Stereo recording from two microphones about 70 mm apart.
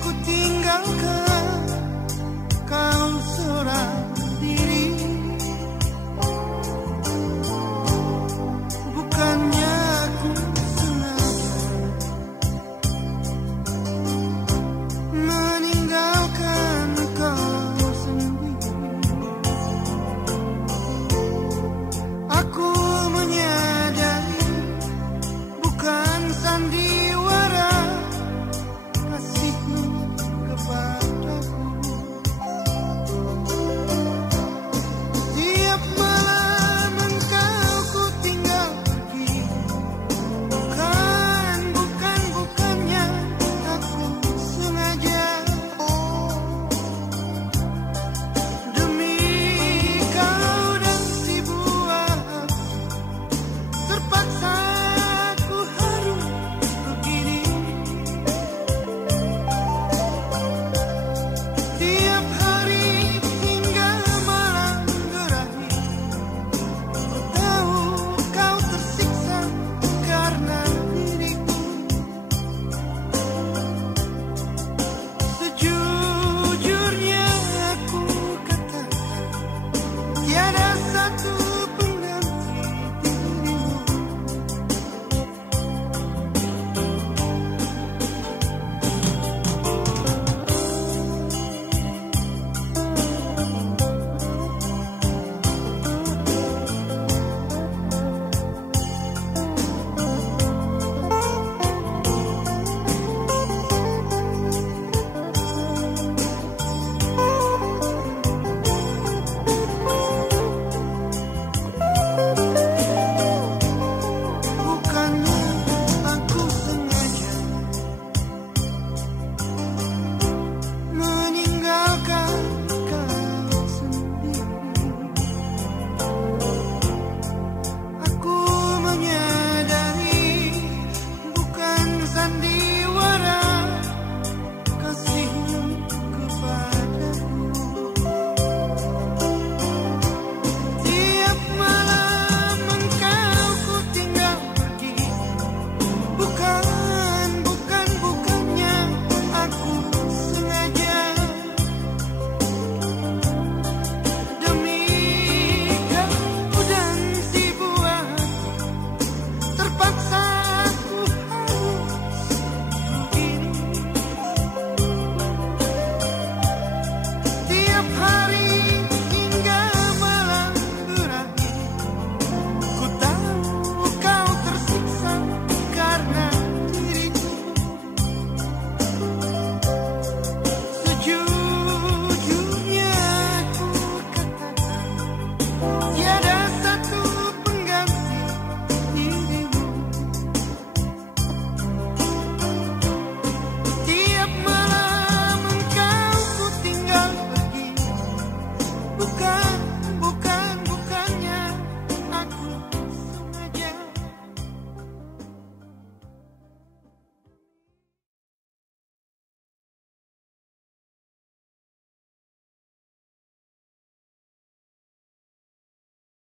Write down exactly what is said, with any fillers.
ku tinggalkan kau seorang diri. Bukannya aku sengaja meninggalkan kau sendiri. Aku menyadari bukan sandiwara kasihmu kepadaku. Tiap malam engkau ku tinggal pergi. Bukan, bukan, bukannya aku sengaja. Demi kau dan si buah terpaksa aku harus begini. Tiap hari hingga malam berakhir, ku tahu kau tersiksa karena diriku. Sejujurnya aku katakan, tiada satu pengganti dirimu. Bukannya aku sengaja meninggalkan kau sendiri. Aku menyadari bukan sandiwara kasihmu kepadaku. Tiap malam engkau ku tinggal pergi. Bukan, bukan, bukannya aku sengaja. Demi kau dan si buah terpaksa aku harus begini. Tiap hari hingga malam berakhir, ku tahu kau tersiksa karena diriku. Sejujurnya aku katakan, tiada satu pengganti dirimu. Tiap malam engkau ku tinggal pergi. Bukan, bukan, bukannya aku sengaja.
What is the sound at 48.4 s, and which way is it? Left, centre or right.
Music, right.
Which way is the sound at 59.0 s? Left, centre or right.
Right.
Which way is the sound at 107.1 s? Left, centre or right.
Right.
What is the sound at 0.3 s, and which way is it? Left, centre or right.
Music, right.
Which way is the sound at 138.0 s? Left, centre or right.
Right.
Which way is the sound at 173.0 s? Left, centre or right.
Right.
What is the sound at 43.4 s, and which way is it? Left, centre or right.
Music, right.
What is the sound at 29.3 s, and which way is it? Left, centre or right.
Music, right.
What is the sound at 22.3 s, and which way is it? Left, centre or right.
Music, right.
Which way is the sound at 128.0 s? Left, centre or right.
Right.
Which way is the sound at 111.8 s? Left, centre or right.
Right.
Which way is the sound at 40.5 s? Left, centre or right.
Right.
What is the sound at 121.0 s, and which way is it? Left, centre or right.
Music, right.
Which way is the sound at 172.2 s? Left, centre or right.
Right.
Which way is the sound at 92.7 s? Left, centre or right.
Right.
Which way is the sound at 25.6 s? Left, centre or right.
Right.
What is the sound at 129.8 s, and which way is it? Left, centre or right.
Music, right.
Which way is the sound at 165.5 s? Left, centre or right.
Right.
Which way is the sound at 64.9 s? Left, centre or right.
Right.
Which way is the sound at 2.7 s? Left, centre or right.
Right.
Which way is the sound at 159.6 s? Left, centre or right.
Right.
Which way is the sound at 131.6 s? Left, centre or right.
Right.